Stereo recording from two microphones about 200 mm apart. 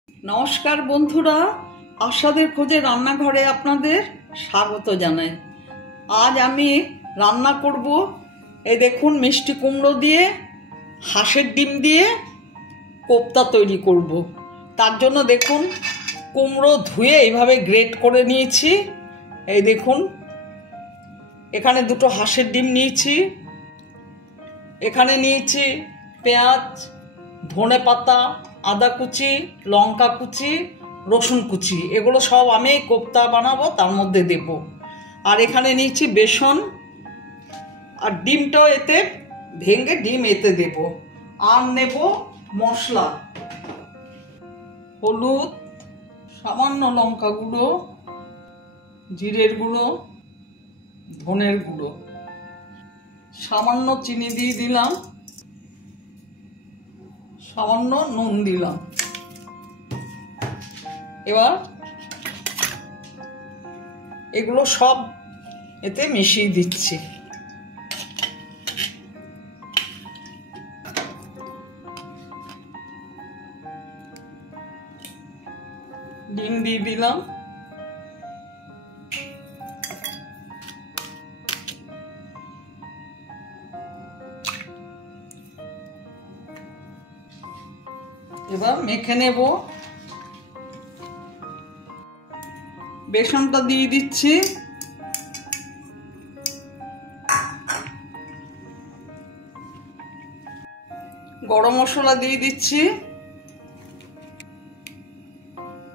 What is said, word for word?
নমস্কার বন্ধুরা, আশাদের খোঁজে রান্নাঘরে আপনাদের স্বাগত জানাই। আজ আমি রান্না করব এই দেখুন মিষ্টি কুমড়ো দিয়ে হাঁসের ডিম দিয়ে কোপ্তা তৈরি করব। তার জন্য দেখুন কুমড়ো ধুয়ে এইভাবে গ্রেট করে নিয়েছি। এই দেখুন এখানে দুটো হাঁসের ডিম নিয়েছি, এখানে নিয়েছি পেঁয়াজ, ধনে পাতা, আদা কুচি, লঙ্কা কুচি, রসুন কুচি। এগুলো সব আমি কোপ্তা বানাবো তার মধ্যে দেব। আর এখানে নিয়েছি বেসন, আর ডিমটাও এতে ভেঙে ডিম এতে দেব। আর নেব মশলা, হলুদ, সামান্য লঙ্কা গুঁড়ো, জিরের গুঁড়ো, ধনের গুঁড়ো, সামান্য চিনি দিয়ে দিলাম, সামান্য নুন দিলাম। এবার এগুলো সব এতে মিশিয়ে দিচ্ছি। ডিম দিয়ে দিলাম, এবার মেখে নেব। বেসনটা দিয়ে দিচ্ছি, গরম মশলা দিয়ে দিচ্ছি,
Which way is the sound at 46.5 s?
50° left (ahead or behind).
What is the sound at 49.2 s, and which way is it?
Speech, 50° left (ahead or behind).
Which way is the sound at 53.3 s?
50° left (ahead or behind).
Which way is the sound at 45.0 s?
40° left (ahead or behind).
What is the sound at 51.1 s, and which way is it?
Speech, 50° left (ahead or behind).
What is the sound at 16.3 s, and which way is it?
Speech, 40° left (ahead or behind).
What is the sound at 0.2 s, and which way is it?
Speech, 30° left (ahead or behind).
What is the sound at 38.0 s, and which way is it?
Speech, 35° left (ahead or behind).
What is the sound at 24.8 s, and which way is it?
Speech, 35° left (ahead or behind).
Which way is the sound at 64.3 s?
45° left (ahead or behind).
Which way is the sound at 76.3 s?
50° left (ahead or behind).